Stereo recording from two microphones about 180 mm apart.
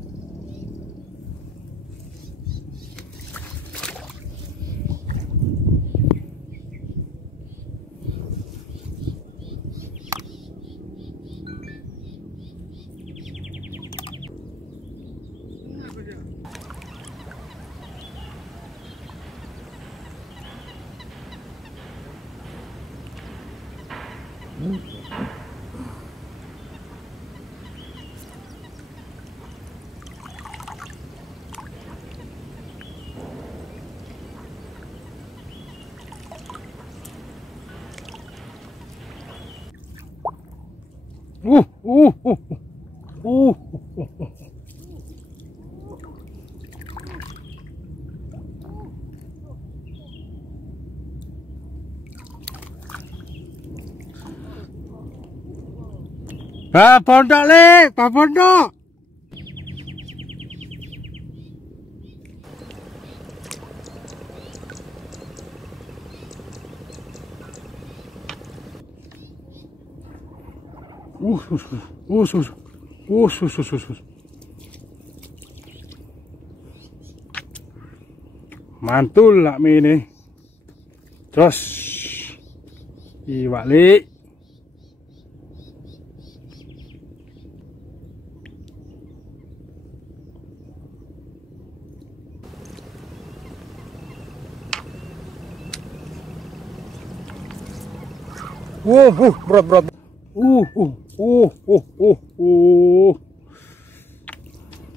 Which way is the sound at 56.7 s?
10° left (ahead or behind).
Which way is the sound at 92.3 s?
Centre (ahead or behind).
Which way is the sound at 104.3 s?
10° left (ahead or behind).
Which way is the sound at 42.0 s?
10° left (ahead or behind).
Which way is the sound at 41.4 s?
5° left (ahead or behind).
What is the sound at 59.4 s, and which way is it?
Bird, 25° right (ahead or behind).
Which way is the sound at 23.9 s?
Centre (ahead or behind).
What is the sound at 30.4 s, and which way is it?
Trickle, centre (ahead or behind).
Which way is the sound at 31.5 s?
Centre (ahead or behind).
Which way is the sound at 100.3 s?
10° left (ahead or behind).